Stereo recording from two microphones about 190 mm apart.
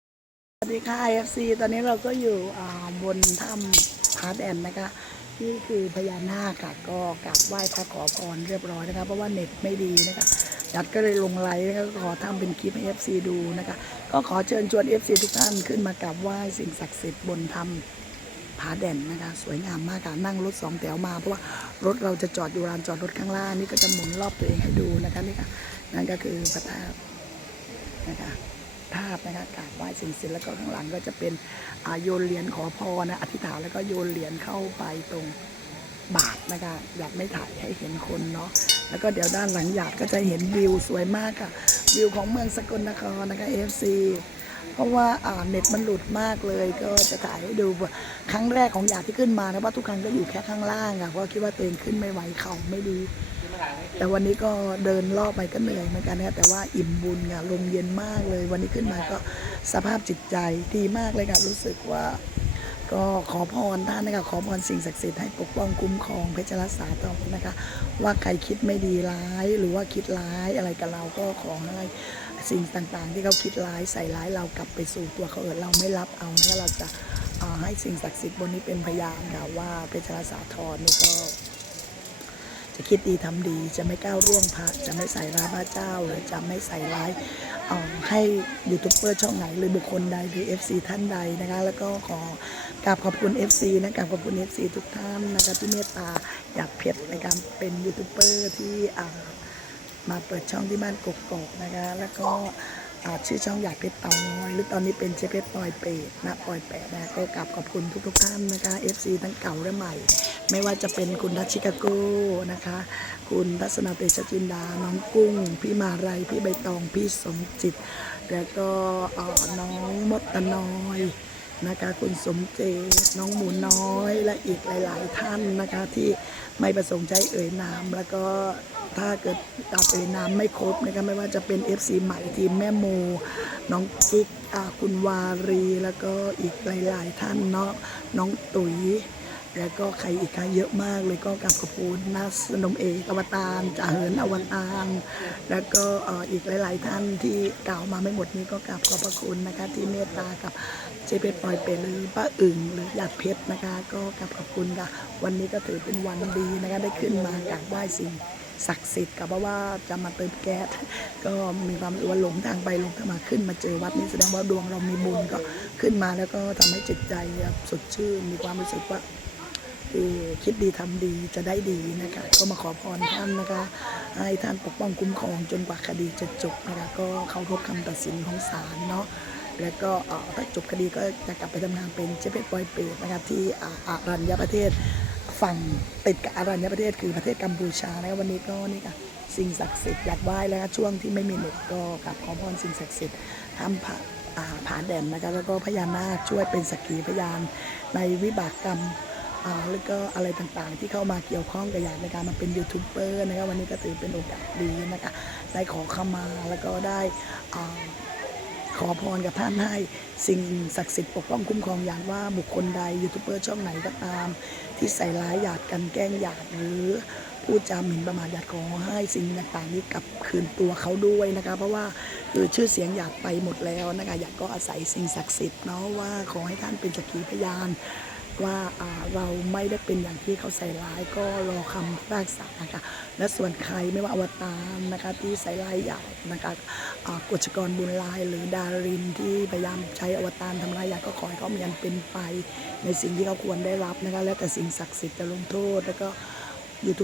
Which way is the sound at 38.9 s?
5° right (ahead or behind).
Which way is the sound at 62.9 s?
5° left (ahead or behind).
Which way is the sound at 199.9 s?
Centre (ahead or behind).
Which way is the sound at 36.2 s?
5° right (ahead or behind).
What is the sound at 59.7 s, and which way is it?
Speech, centre (ahead or behind).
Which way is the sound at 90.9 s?
Centre (ahead or behind).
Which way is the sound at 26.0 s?
Centre (ahead or behind).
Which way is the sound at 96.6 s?
5° left (ahead or behind).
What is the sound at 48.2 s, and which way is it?
Speech, centre (ahead or behind).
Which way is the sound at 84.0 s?
5° left (ahead or behind).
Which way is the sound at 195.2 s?
Centre (ahead or behind).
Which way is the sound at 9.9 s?
10° right (ahead or behind).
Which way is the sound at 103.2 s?
20° left (ahead or behind).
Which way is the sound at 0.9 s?
Centre (ahead or behind).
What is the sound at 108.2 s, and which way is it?
Speech, 10° left (ahead or behind).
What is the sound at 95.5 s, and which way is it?
Speech, 15° right (ahead or behind).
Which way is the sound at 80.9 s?
20° left (ahead or behind).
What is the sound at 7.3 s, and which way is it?
Speech, 15° right (ahead or behind).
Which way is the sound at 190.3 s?
Centre (ahead or behind).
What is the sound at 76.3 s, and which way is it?
Speech, 15° right (ahead or behind).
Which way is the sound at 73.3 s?
20° right (ahead or behind).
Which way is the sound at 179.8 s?
Centre (ahead or behind).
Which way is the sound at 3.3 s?
Centre (ahead or behind).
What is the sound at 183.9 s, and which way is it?
Speech, centre (ahead or behind).